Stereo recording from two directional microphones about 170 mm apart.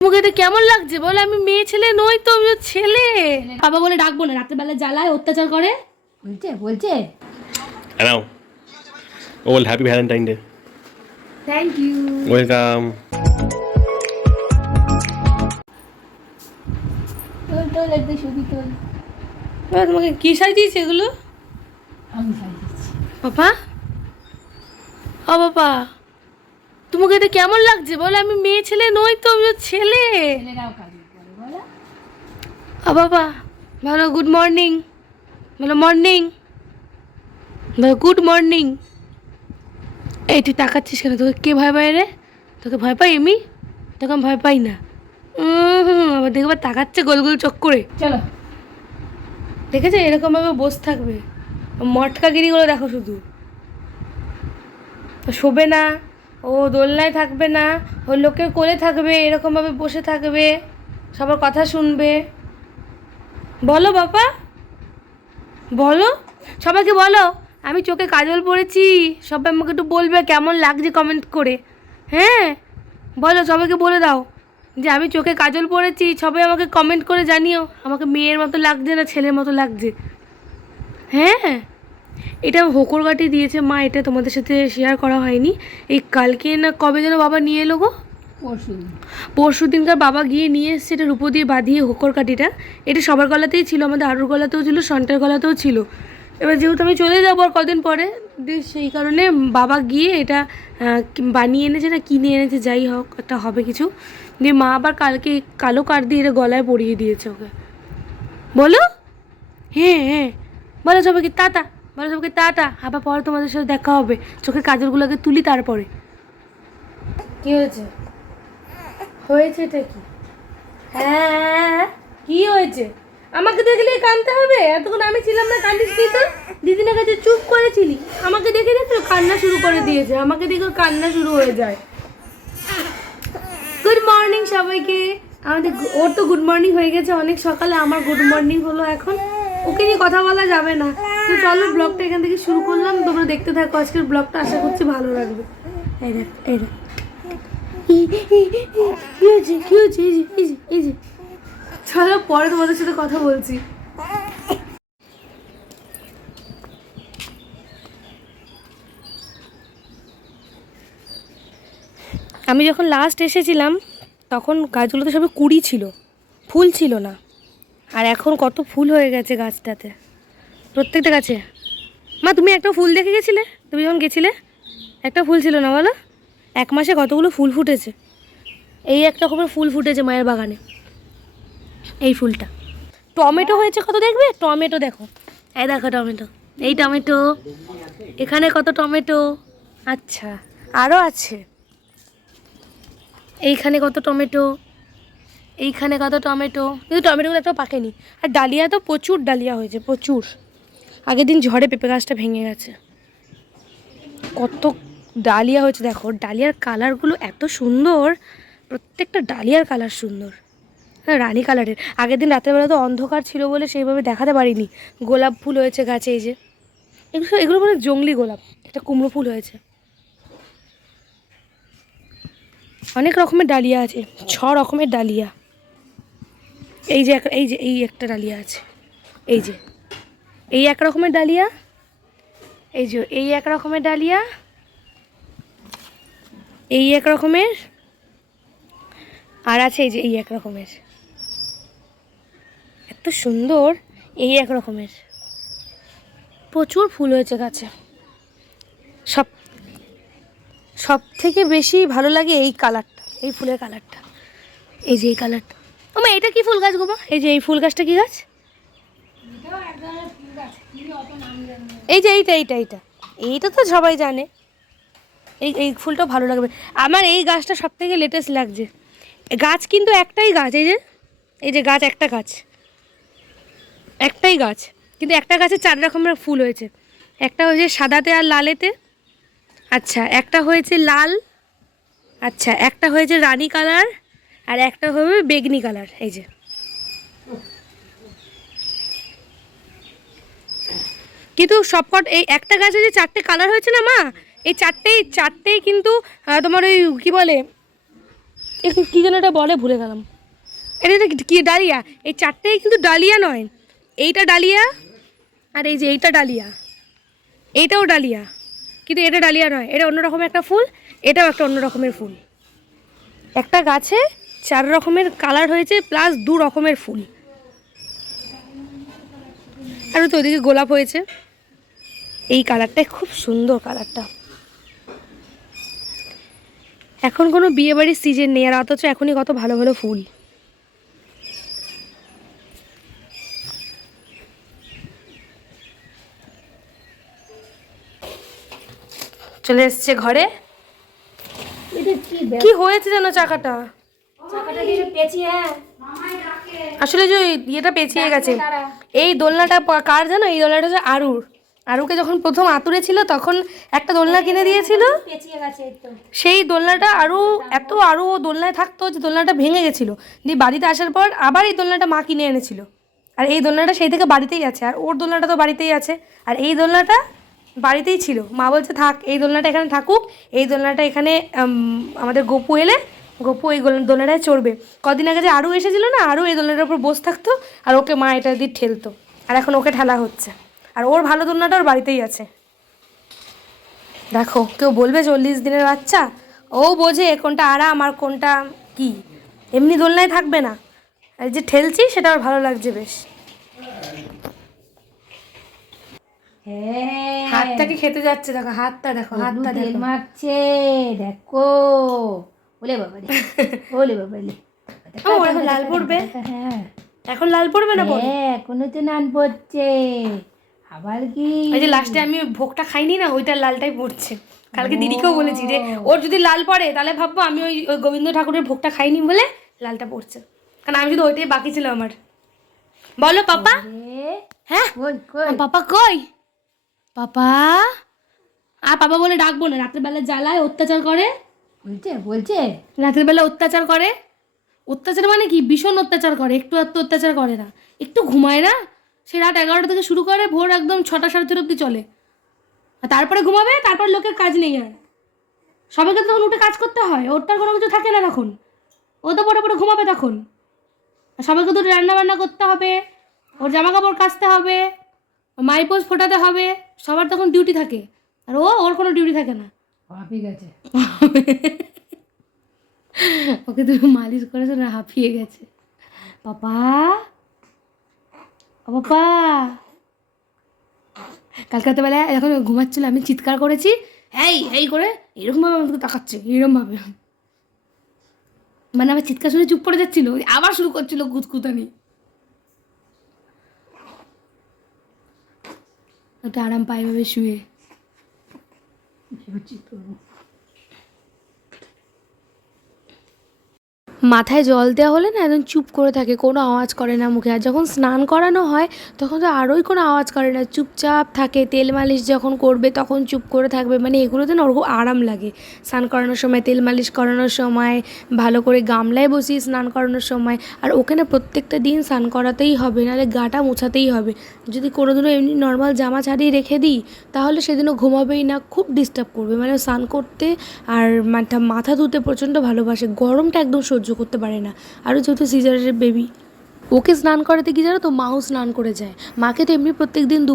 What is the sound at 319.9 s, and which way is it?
Speech, centre (ahead or behind).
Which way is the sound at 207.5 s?
Centre (ahead or behind).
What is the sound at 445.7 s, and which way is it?
A woman's voice, 40° left (ahead or behind).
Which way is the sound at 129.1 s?
5° right (ahead or behind).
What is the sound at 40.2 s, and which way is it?
A woman's voice, centre (ahead or behind).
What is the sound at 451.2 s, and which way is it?
A woman's voice, 35° left (ahead or behind).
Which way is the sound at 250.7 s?
10° right (ahead or behind).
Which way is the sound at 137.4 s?
5° left (ahead or behind).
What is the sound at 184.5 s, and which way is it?
A woman's voice, 5° right (ahead or behind).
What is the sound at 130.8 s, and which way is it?
A woman's voice, 15° left (ahead or behind).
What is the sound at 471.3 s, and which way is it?
A woman's voice, 30° left (ahead or behind).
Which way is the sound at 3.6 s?
30° left (ahead or behind).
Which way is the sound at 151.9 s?
10° left (ahead or behind).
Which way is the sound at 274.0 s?
5° left (ahead or behind).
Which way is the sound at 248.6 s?
5° right (ahead or behind).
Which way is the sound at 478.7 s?
25° left (ahead or behind).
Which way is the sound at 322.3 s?
5° right (ahead or behind).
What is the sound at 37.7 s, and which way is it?
A woman's voice, centre (ahead or behind).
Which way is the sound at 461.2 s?
35° left (ahead or behind).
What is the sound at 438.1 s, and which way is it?
A woman's voice, 40° left (ahead or behind).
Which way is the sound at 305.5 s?
20° right (ahead or behind).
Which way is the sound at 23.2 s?
Centre (ahead or behind).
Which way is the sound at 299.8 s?
30° right (ahead or behind).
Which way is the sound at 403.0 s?
20° left (ahead or behind).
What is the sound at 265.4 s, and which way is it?
A woman's voice, 5° left (ahead or behind).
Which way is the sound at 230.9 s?
10° right (ahead or behind).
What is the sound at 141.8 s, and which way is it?
A woman's voice, 10° left (ahead or behind).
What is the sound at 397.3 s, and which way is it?
A woman's voice, 25° left (ahead or behind).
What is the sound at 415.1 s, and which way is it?
A woman's voice, 10° left (ahead or behind).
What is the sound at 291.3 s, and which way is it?
Speech, 15° right (ahead or behind).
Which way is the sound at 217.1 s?
10° right (ahead or behind).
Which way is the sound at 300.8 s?
5° right (ahead or behind).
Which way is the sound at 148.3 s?
Centre (ahead or behind).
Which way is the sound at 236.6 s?
Centre (ahead or behind).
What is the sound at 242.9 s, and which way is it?
Speech, 15° right (ahead or behind).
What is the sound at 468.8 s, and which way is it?
A child's voice, 35° left (ahead or behind).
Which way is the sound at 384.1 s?
10° left (ahead or behind).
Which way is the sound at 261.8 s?
Centre (ahead or behind).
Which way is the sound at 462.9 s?
20° left (ahead or behind).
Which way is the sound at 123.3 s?
15° left (ahead or behind).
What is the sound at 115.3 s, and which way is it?
A woman's voice, 10° right (ahead or behind).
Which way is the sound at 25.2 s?
5° left (ahead or behind).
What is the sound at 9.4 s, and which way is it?
A woman's voice, 5° right (ahead or behind).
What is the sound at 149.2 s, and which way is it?
Speech, 15° left (ahead or behind).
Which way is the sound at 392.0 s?
5° right (ahead or behind).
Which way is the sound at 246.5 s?
Centre (ahead or behind).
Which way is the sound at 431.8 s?
Centre (ahead or behind).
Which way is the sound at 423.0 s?
5° left (ahead or behind).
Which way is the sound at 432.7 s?
40° left (ahead or behind).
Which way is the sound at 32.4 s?
Centre (ahead or behind).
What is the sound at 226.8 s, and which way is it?
Speech, 10° right (ahead or behind).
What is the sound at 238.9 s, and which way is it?
A woman's voice, 5° right (ahead or behind).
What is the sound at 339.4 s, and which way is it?
Speech, 10° right (ahead or behind).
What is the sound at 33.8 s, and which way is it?
A woman's voice, 5° left (ahead or behind).